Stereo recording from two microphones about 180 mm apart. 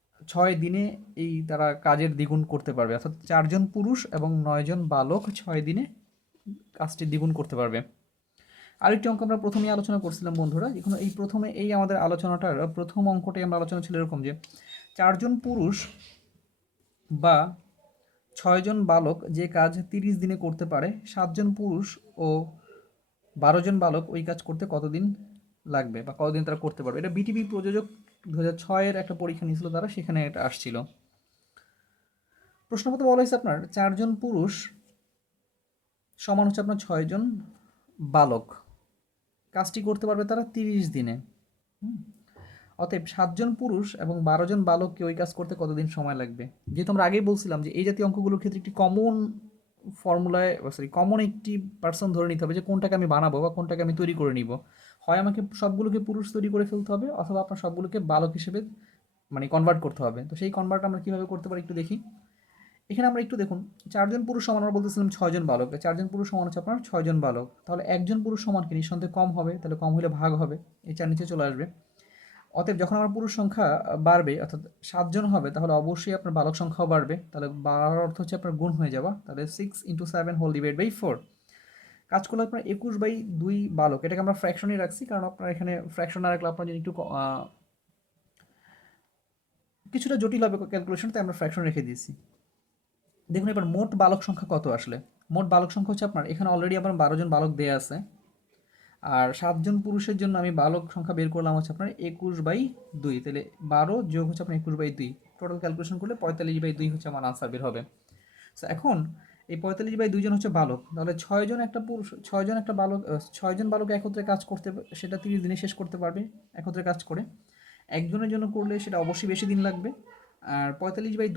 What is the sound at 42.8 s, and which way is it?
Speech, 30° left (ahead or behind).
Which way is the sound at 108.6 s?
30° left (ahead or behind).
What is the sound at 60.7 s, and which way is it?
Speech, 30° left (ahead or behind).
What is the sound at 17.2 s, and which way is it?
Speech, 35° left (ahead or behind).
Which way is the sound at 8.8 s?
30° left (ahead or behind).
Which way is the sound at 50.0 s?
25° left (ahead or behind).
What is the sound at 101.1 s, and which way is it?
Speech, 30° left (ahead or behind).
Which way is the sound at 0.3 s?
25° left (ahead or behind).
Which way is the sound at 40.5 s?
30° left (ahead or behind).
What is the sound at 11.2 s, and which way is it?
Speech, 30° left (ahead or behind).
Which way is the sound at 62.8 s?
30° left (ahead or behind).